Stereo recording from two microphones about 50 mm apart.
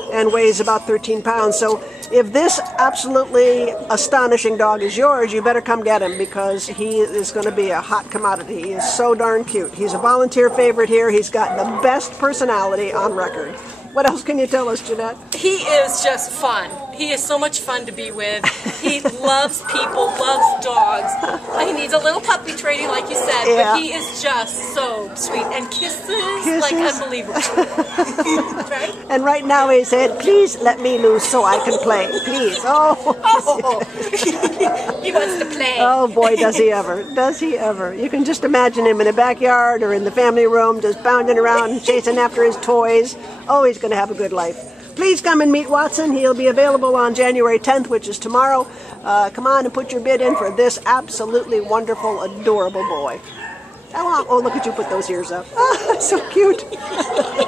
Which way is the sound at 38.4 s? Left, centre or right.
Centre.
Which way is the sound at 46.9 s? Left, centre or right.
Centre.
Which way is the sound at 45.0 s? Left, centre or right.
Centre.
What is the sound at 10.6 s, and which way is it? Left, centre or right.
Speech, centre.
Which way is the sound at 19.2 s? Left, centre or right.
Centre.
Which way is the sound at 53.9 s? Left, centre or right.
Centre.